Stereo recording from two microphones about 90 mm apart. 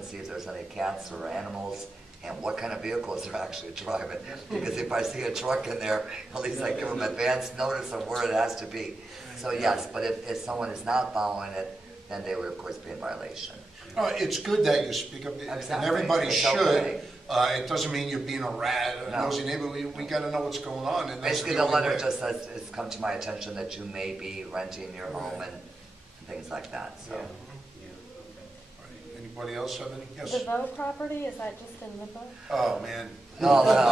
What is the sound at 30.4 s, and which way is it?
A woman's voice, 15° left (ahead or behind).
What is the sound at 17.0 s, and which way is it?
A man's voice, centre (ahead or behind).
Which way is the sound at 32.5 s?
Centre (ahead or behind).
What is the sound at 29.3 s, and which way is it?
A man's voice, centre (ahead or behind).